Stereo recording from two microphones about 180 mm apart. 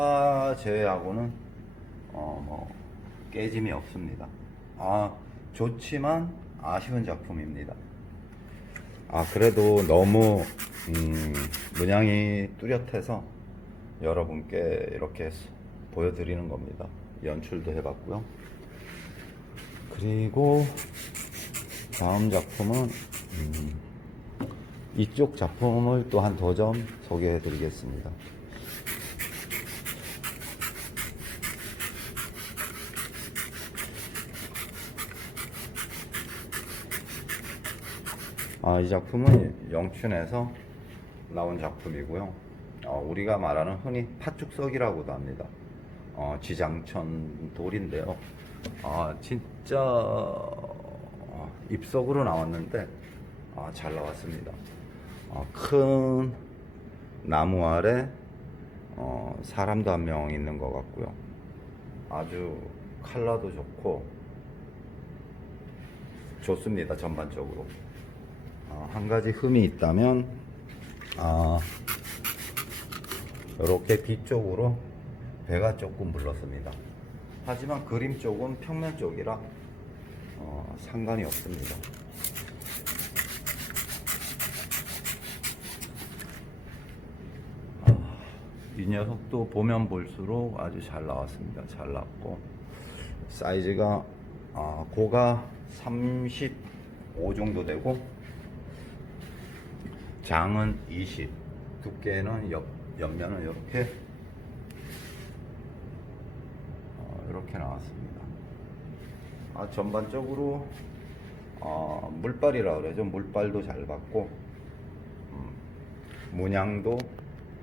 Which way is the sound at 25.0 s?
25° left (ahead or behind).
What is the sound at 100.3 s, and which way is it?
Speech, 5° left (ahead or behind).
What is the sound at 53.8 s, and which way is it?
Speech, centre (ahead or behind).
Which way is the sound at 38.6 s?
35° left (ahead or behind).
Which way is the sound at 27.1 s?
30° left (ahead or behind).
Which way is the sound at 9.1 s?
15° left (ahead or behind).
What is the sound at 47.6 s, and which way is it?
Speech, 5° left (ahead or behind).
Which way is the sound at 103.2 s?
20° right (ahead or behind).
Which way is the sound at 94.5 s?
10° left (ahead or behind).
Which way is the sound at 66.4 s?
Centre (ahead or behind).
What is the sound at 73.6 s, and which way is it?
Speech, 25° left (ahead or behind).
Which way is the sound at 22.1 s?
35° left (ahead or behind).